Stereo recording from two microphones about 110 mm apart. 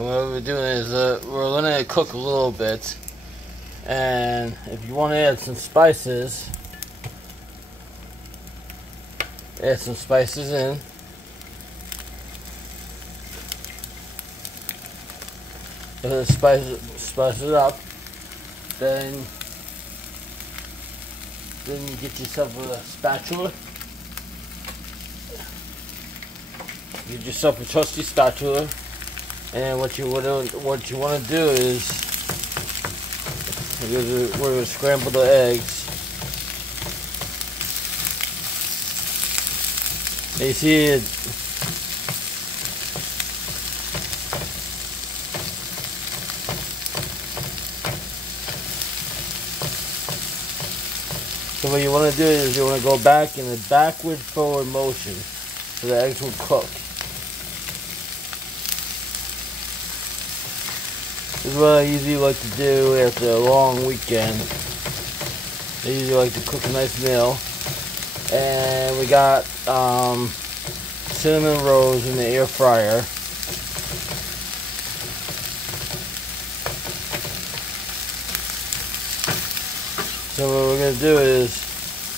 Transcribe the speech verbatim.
What we're doing is uh, we're letting it cook a little bit, and if you want to add some spices, add some spices in. Let it spice, spice it up. Then, then you get yourself a spatula. Get yourself a trusty spatula. And what you what you want to do is we're going to scramble the eggs. And you see it. So what you want to do is you want to go back in a backward forward motion so the eggs will cook. This is what I usually like to do after a long weekend. I usually like to cook a nice meal. And we got um, cinnamon rolls in the air fryer. So what we're going to do is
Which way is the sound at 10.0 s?
5° right (ahead or behind).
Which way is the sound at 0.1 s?
20° right (ahead or behind).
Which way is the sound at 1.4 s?
15° left (ahead or behind).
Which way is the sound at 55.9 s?
10° right (ahead or behind).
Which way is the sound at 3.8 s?
5° right (ahead or behind).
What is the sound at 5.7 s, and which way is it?
Speech, 25° right (ahead or behind).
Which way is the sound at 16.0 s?
15° right (ahead or behind).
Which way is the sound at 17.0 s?
20° right (ahead or behind).